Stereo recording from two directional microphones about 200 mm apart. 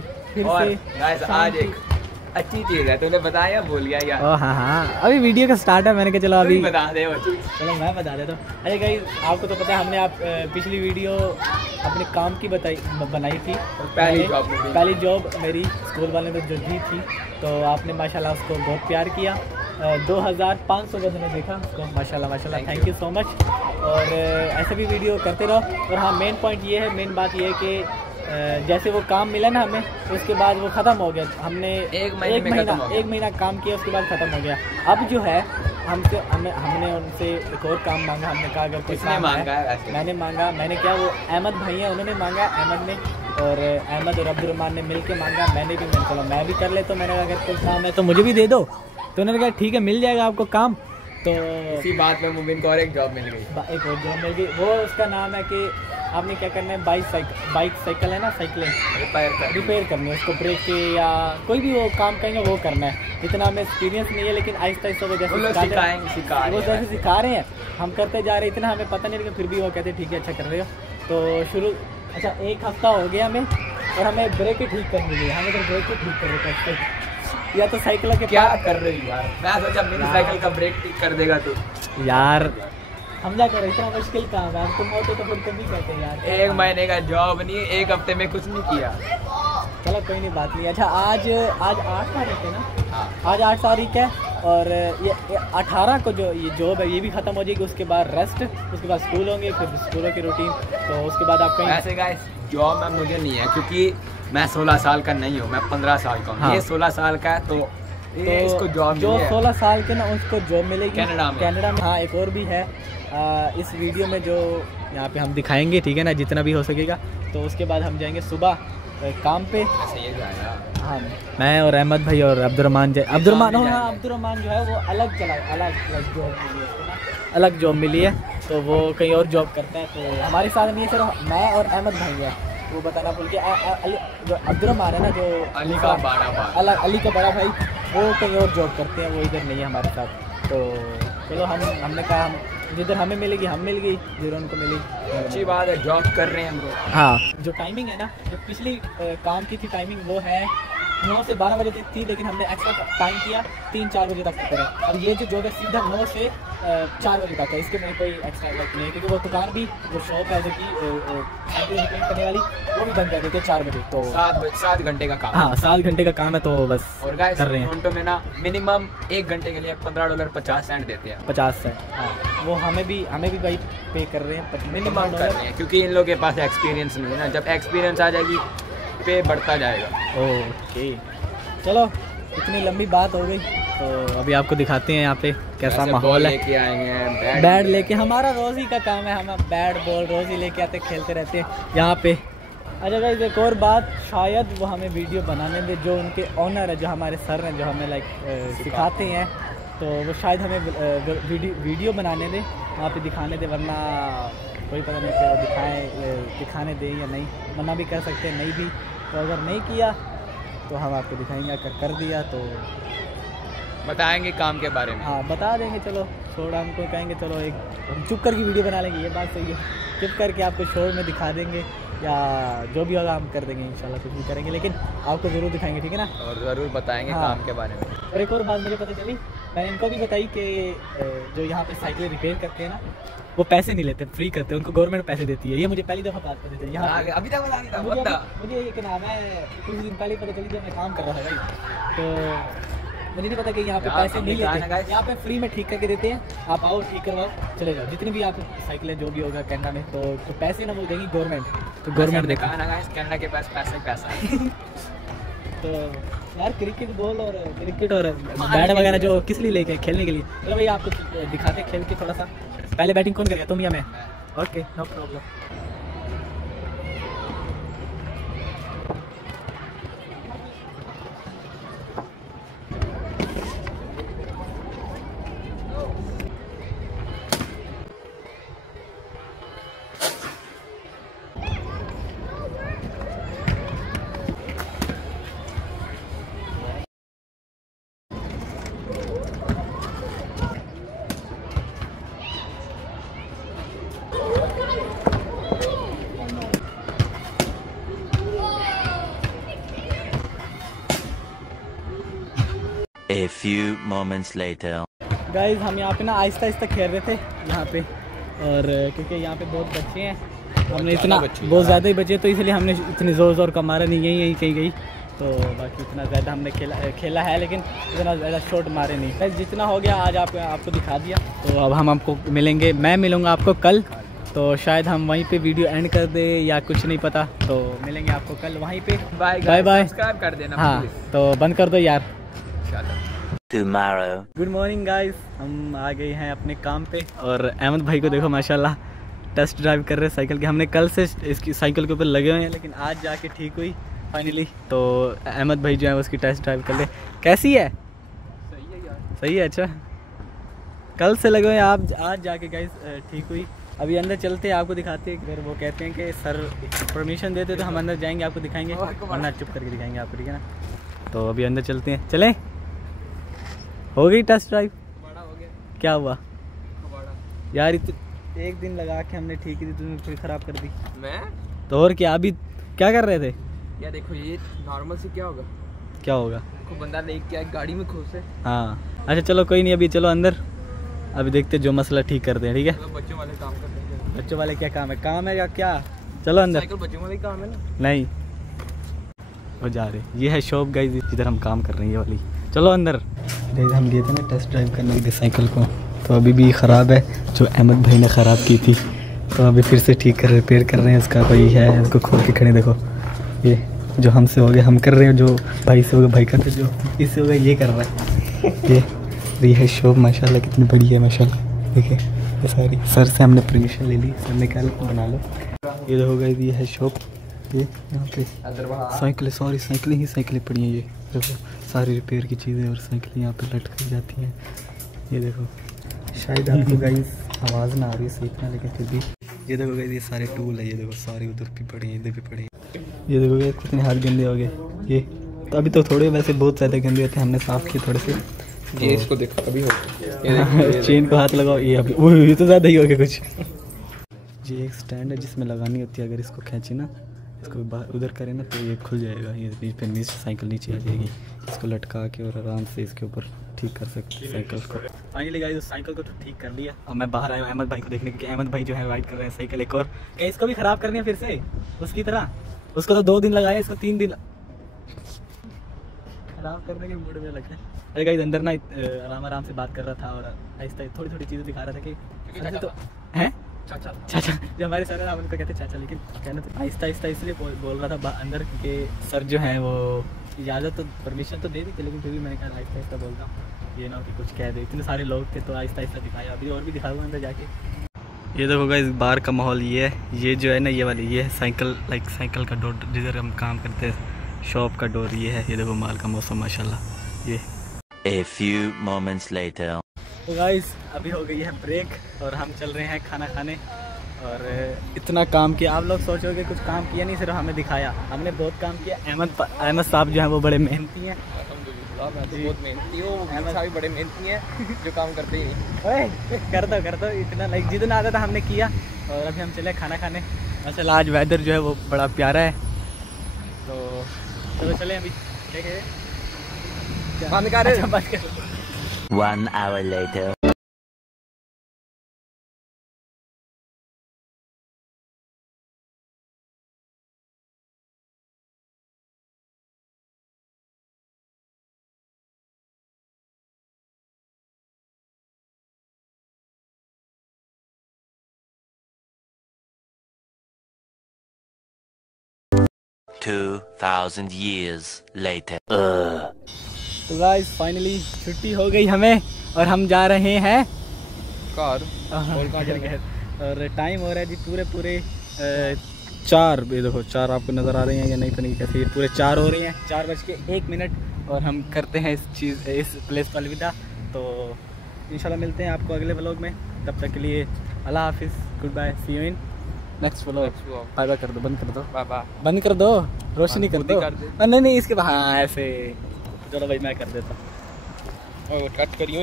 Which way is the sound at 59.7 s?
10° right (ahead or behind).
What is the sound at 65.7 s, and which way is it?
A man's voice, 5° left (ahead or behind).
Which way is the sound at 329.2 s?
Centre (ahead or behind).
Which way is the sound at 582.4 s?
25° right (ahead or behind).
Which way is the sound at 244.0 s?
15° left (ahead or behind).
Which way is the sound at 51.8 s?
40° left (ahead or behind).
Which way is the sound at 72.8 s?
10° right (ahead or behind).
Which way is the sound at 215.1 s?
15° right (ahead or behind).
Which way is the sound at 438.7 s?
35° right (ahead or behind).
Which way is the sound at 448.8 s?
5° right (ahead or behind).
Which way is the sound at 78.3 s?
5° left (ahead or behind).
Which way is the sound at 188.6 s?
5° right (ahead or behind).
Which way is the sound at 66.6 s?
10° right (ahead or behind).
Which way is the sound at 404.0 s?
5° left (ahead or behind).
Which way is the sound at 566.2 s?
5° left (ahead or behind).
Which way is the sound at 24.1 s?
10° right (ahead or behind).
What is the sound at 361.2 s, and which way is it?
Speech, 5° left (ahead or behind).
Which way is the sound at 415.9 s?
Centre (ahead or behind).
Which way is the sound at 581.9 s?
Centre (ahead or behind).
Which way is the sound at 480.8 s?
15° right (ahead or behind).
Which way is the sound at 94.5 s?
10° right (ahead or behind).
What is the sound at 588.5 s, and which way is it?
Speech, 40° right (ahead or behind).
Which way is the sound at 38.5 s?
10° right (ahead or behind).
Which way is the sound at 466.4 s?
15° left (ahead or behind).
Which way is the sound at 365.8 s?
10° left (ahead or behind).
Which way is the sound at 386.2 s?
10° left (ahead or behind).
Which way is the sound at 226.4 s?
5° left (ahead or behind).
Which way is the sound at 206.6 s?
10° right (ahead or behind).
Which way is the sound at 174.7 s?
15° left (ahead or behind).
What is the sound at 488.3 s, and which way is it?
Speech, 5° right (ahead or behind).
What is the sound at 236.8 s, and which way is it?
Speech, 45° left (ahead or behind).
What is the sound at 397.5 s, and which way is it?
Speech, 30° left (ahead or behind).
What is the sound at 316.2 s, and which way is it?
Speech, 10° right (ahead or behind).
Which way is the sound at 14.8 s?
10° right (ahead or behind).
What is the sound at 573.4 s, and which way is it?
Speech, 5° right (ahead or behind).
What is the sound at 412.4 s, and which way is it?
Speech, 30° right (ahead or behind).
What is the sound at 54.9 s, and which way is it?
Speech, 10° right (ahead or behind).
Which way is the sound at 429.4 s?
5° right (ahead or behind).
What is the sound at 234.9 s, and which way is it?
Speech, 5° right (ahead or behind).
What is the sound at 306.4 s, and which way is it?
Speech, 10° right (ahead or behind).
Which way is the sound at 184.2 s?
Centre (ahead or behind).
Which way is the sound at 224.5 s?
10° right (ahead or behind).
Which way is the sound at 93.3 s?
10° right (ahead or behind).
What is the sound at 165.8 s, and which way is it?
Speech, 10° right (ahead or behind).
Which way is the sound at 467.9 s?
Centre (ahead or behind).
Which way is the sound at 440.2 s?
10° left (ahead or behind).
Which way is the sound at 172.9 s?
10° right (ahead or behind).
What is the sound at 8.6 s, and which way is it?
Speech, 10° right (ahead or behind).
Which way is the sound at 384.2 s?
20° right (ahead or behind).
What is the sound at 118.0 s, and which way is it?
Speech, 5° right (ahead or behind).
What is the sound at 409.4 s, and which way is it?
Speech, centre (ahead or behind).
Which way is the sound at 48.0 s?
10° right (ahead or behind).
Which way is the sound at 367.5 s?
5° left (ahead or behind).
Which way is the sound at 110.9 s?
Centre (ahead or behind).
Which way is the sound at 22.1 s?
15° right (ahead or behind).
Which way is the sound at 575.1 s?
5° right (ahead or behind).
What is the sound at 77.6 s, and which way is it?
Speech, 10° right (ahead or behind).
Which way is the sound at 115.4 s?
5° right (ahead or behind).